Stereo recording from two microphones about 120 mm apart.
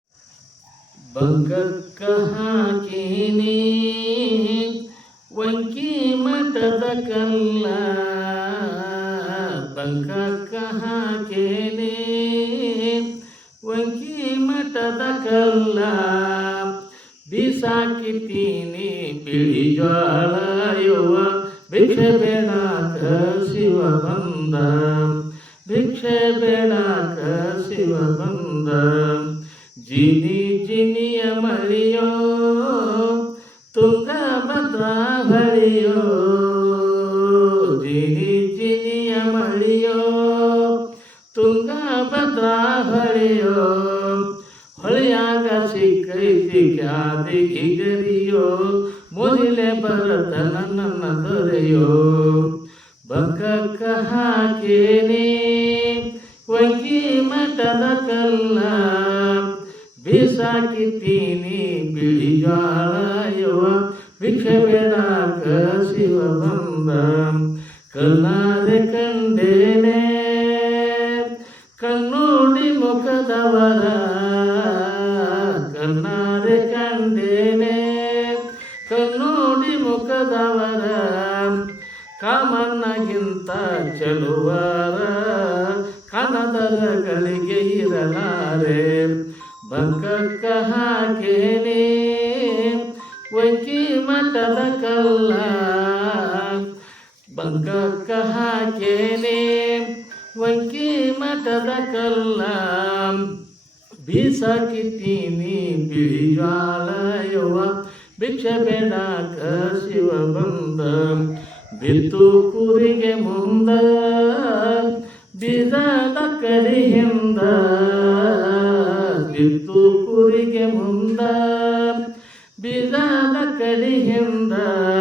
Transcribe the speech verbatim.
ಬಕಕ್ಕ ಹಾಕೀನಿ ವಂಕಿ ಮಠದ ಕಲ್ಲ ಬಂಕಕ್ಕ ಹಾಕೇನೆ ವಂಕಿ ಮಠದ ಕಲ್ಲ ಬಿಸಾಕಿತೀನಿ ಬಿಳಿ ಜ್ವಾಳ ಯುವ ಭಿಕ್ಷೆ ಬೇಡಾಕ ಶಿವ ಬಂದ ಭಿಕ್ಷೆ ಬೇಡಾಕ ಶಿವ ಬಂದ ಜಿನಿ ಜಿನಿಯ ಮಳಿಯೋ ತುಂಗಭದ್ರಾ ಹೊಳೆಯೋ ಜಿನಿ ಜಿನಿಯ ಮಳಿಯೋ ತುಂಗಭದ್ರಾ ಹೊಳೆಯೋ ಹೊಳೆಯಾಗ ಸಿಕ್ಕೈತಿ ಕ್ಯಾದಿಗೆ ಗರಿಯೋ ಮೊದಲೇ ಬರತನ ನನ್ನ ದೊರೆಯೋ ಬಕಕ್ಕ ಹಾಕೇನೆ ವಂಕಿ ಮಠದ ಕಲ್ಲ ಬಿಸಾಕಿತೀನಿ ಬಿಳಿ ಜ್ವಾಳ ಯುವ ಭಿಕ್ಷೆ ಬೇಡಾಕ ಶಿವ ಬಂದ ಕಲ್ಲಾರೆ ಕಂಡೇನೆ ಕಣ್ಣೋಡಿ ಮುಖದವರ ಕಣ್ಣಾರೆ ಕಂಡೇನೆ ಕಣ್ಣೋಡಿ ಮುಖದವರ ಕಾಮಣ್ಣಗಿಂತ ಚಲುವರ ಕನದರಗಳಿಗೆ ಇರಲಾರೆ ಬಕಕ್ಕ ಹಾಕೇನೆ ವಂಕಿ ಮಠದ ಕಲ್ಲ ಬಕಕ್ಕ ಹಾಕೇನೆ ವಂಕಿ ಮಠದ ಕಲ್ಲ ಬಿಸಾಕಿತೀನಿ ಬಿಳಿ ಜ್ವಾಳ ಯುವ ಭಿಕ್ಷೆ ಬೇಡಾಕ ಶಿವ ಬಂದ ಬಿತ್ತು ಕೂರಿಗೆ ಮುಂದ ಬಿದದ ಕಡೆಯಿಂದ ಬಿತ್ತು ಕೂರಿಗೆ ಮುಂದ ಬಿದದ ಕಡೆಯಿಂದ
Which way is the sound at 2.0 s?
10° left (ahead or behind).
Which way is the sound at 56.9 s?
10° left (ahead or behind).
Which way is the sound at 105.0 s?
10° left (ahead or behind).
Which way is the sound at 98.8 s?
5° left (ahead or behind).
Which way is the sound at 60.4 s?
10° left (ahead or behind).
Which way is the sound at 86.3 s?
15° left (ahead or behind).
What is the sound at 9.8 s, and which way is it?
Humming, 15° left (ahead or behind).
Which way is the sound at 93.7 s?
10° left (ahead or behind).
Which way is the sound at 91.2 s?
15° left (ahead or behind).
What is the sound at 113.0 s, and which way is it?
Music, 15° left (ahead or behind).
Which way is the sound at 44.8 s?
10° left (ahead or behind).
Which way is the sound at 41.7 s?
10° left (ahead or behind).